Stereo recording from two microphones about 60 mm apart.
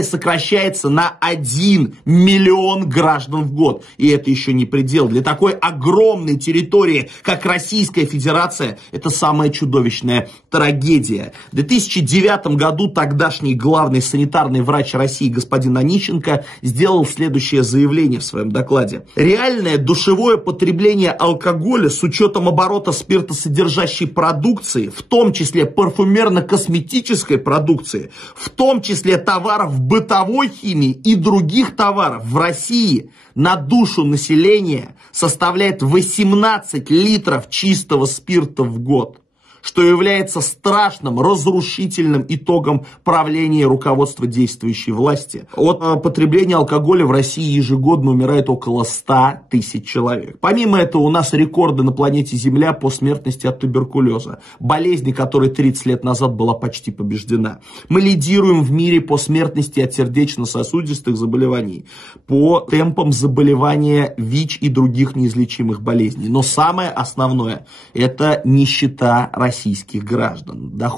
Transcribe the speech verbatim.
сокращается на один миллион граждан в год. И это еще не предел. Для такой огромной территории, как Российская Федерация, это самая чудовищная трагедия. В две тысячи девятом году тогдашний главный санитарный врач России господин Онищенко сделал следующее заявление в своем докладе. Реальное душевое потребление алкоголя с учетом оборота спиртосодержащей продукции, в том числе парфюмерно-косметической продукции, в том числе товаров бытовой химии и других товаров в России на душу населения составляет восемнадцать литров чистого спирта в год, что является страшным разрушительным итогом правления и руководства действующей власти. От потребления алкоголя в России ежегодно умирает около ста тысяч человек. Помимо этого, у нас рекорды на планете Земля по смертности от туберкулеза, болезни, которая тридцать лет назад была почти побеждена. Мы лидируем в мире по смертности от сердечно-сосудистых заболеваний, по темпам заболевания ВИЧ и других неизлечимых болезней. Но самое основное – это нищета России. российских граждан. Доход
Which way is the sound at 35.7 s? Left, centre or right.
Centre.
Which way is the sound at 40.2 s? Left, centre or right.
Left.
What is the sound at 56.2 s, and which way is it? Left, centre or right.
Speech, left.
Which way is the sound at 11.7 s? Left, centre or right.
Centre.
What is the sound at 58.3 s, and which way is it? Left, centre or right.
Speech, centre.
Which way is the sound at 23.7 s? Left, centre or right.
Centre.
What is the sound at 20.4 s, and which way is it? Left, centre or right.
Speech, centre.